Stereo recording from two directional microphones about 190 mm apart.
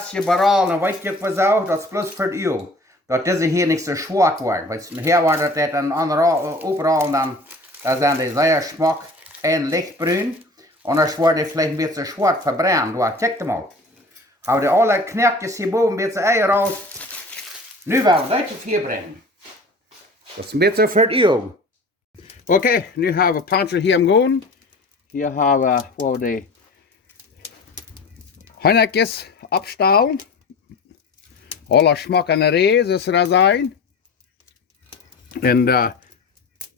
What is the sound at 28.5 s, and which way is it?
Speech, 60° left (ahead or behind).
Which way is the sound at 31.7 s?
60° left (ahead or behind).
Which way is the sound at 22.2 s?
45° left (ahead or behind).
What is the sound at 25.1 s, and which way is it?
Speech, 45° left (ahead or behind).